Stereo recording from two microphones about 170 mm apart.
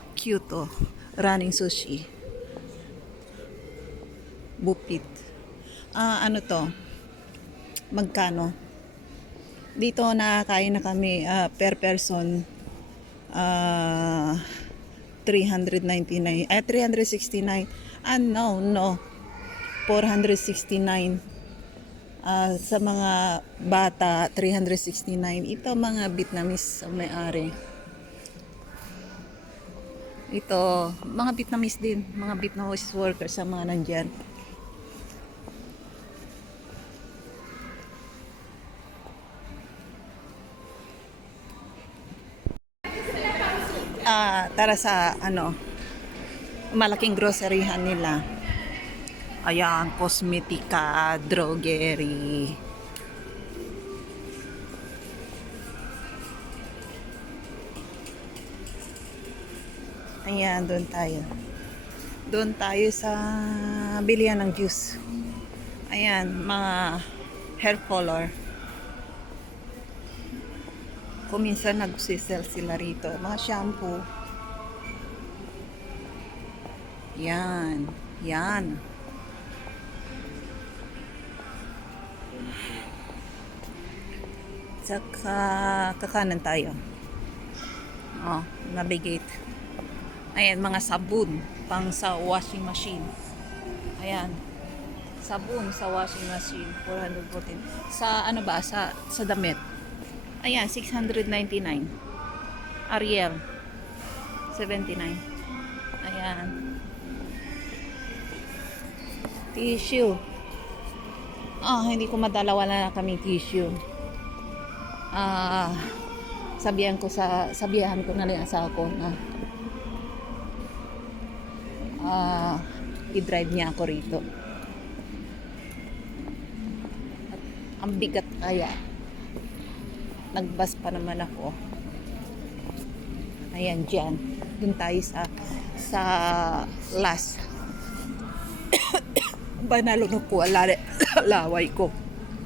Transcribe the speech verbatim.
Cute oh. Running sushi. Bupit. Ah, ano to? Magkano? Dito nakakain na kami uh, per person uh, three hundred ninety-nine, eh, three hundred sixty-nine. Ah, no, no. four hundred sixty-nine. Uh, sa mga bata, three hundred sixty-nine. Ito mga Vietnamese ang may-ari. Ito, mga Vietnamese din. Mga Vietnamese workers sa mga nandyan. Uh, tara sa ano malaking groceryhan nila. Ayan, kosmetika, drogery. Ayan, doon tayo. Doon tayo sa bilihan ng juice. Ayan, mga hair color. Kuminsan nag-sell sila rito. Mga shampoo. Yan. Yan. Saka kakanan tayo. Oh, navigate. Ayan, mga sabon pang sa washing machine. Ayan. Sabon sa washing machine. four hundred fourteen. Sa ano ba? Sa, sa damit. Ayan, six hundred ninety-nine. Ariel, seventy-nine. Ayan. Tissue. Ah, hindi ko madala, wala na kami tissue. Ah, sabihan ko sa sabihan ko na lang sa ako na ah, i-drive niya ako rito. At ang bigat kaya. Nagbas pa naman ako. Ayan, dyan. Doon tayo sa sa last. Banalo na ko. Laway ko.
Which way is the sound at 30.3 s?
10° left (ahead or behind).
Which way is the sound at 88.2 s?
10° left (ahead or behind).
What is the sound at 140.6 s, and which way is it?
Speech, centre (ahead or behind).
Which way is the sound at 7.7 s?
45° left (ahead or behind).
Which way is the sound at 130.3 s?
15° left (ahead or behind).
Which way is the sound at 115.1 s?
Centre (ahead or behind).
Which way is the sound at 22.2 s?
45° left (ahead or behind).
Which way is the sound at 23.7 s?
30° left (ahead or behind).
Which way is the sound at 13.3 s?
45° left (ahead or behind).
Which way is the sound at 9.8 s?
35° left (ahead or behind).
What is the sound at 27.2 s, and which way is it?
A woman's voice, centre (ahead or behind).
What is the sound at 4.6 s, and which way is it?
A woman's voice, 45° left (ahead or behind).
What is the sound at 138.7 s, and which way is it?
Cough, 25° right (ahead or behind).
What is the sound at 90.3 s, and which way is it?
A woman's voice, 5° left (ahead or behind).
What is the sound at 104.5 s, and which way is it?
A woman's voice, 10° left (ahead or behind).